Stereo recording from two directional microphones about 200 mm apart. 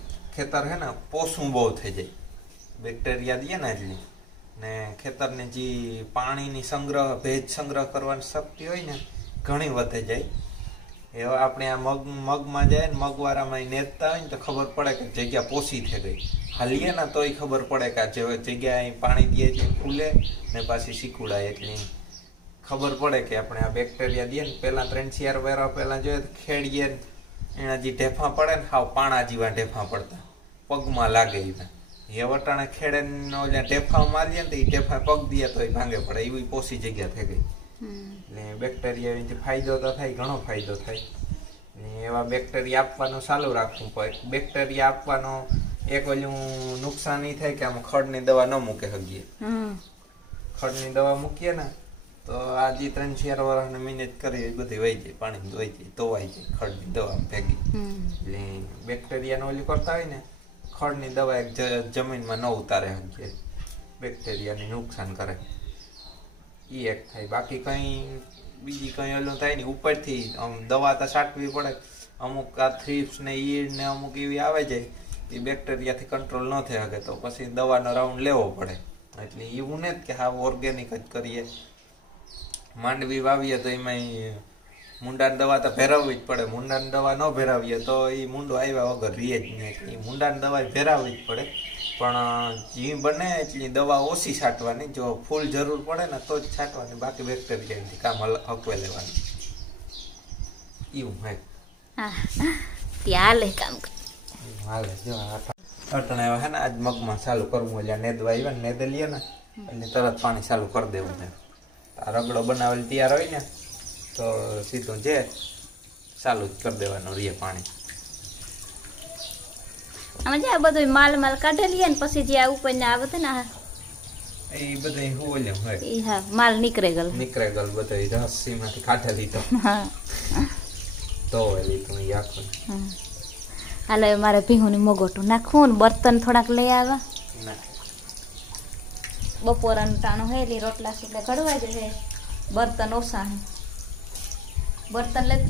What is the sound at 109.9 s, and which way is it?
Speech, 15° left (ahead or behind).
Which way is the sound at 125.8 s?
5° left (ahead or behind).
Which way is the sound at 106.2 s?
Centre (ahead or behind).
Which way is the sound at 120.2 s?
Centre (ahead or behind).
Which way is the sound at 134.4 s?
25° left (ahead or behind).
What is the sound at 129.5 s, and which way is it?
Speech, 10° left (ahead or behind).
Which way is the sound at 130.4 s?
5° left (ahead or behind).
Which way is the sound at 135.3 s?
10° left (ahead or behind).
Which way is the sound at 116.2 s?
Centre (ahead or behind).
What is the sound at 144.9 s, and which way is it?
Speech, 5° right (ahead or behind).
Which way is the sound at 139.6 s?
10° right (ahead or behind).